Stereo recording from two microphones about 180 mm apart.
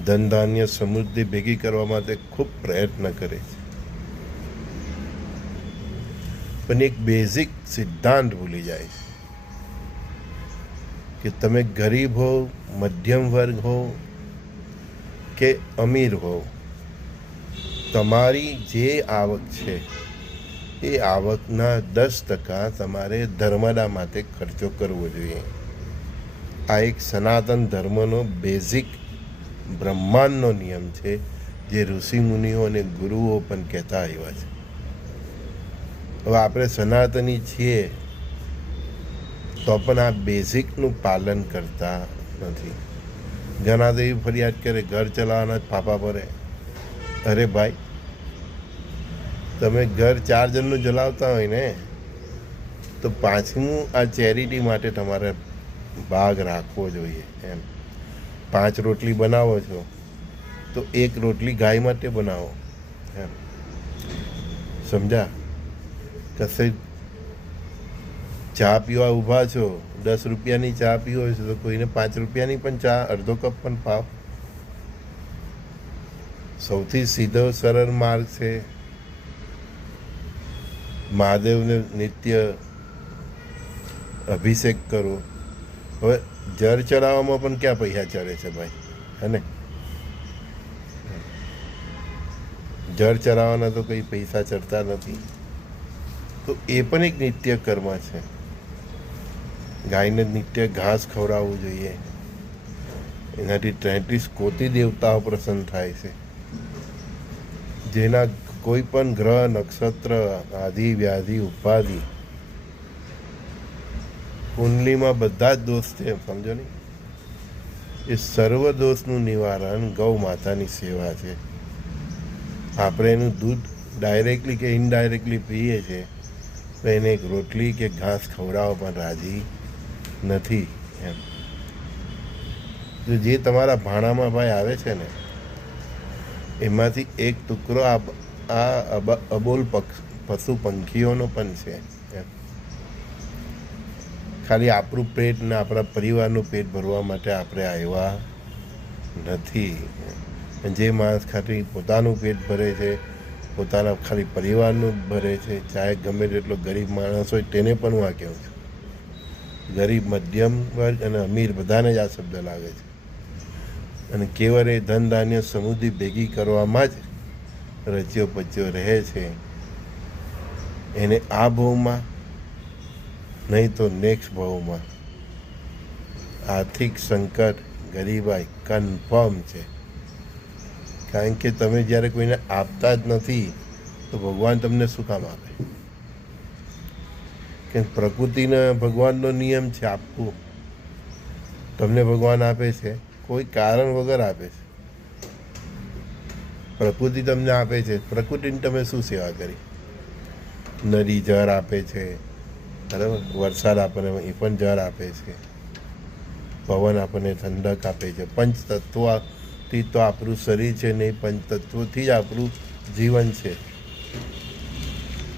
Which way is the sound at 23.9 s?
10° right (ahead or behind).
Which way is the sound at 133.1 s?
15° right (ahead or behind).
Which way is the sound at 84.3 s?
15° right (ahead or behind).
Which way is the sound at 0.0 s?
15° right (ahead or behind).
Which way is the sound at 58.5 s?
15° right (ahead or behind).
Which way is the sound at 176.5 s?
10° right (ahead or behind).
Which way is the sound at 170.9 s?
10° right (ahead or behind).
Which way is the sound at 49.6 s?
15° right (ahead or behind).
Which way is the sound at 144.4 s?
15° right (ahead or behind).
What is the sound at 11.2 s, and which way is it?
A man's voice, 15° right (ahead or behind).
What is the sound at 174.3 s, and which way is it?
Speech, centre (ahead or behind).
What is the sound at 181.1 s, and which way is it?
A man's voice, 15° right (ahead or behind).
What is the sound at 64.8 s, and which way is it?
Speech, 10° right (ahead or behind).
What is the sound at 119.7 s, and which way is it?
Speech, 10° right (ahead or behind).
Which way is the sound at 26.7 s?
15° right (ahead or behind).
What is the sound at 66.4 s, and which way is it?
A man's voice, 15° right (ahead or behind).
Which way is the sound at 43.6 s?
10° right (ahead or behind).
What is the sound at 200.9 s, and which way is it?
A man's voice, 10° right (ahead or behind).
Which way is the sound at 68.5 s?
15° right (ahead or behind).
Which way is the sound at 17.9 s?
15° right (ahead or behind).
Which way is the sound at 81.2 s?
10° right (ahead or behind).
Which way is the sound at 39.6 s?
15° right (ahead or behind).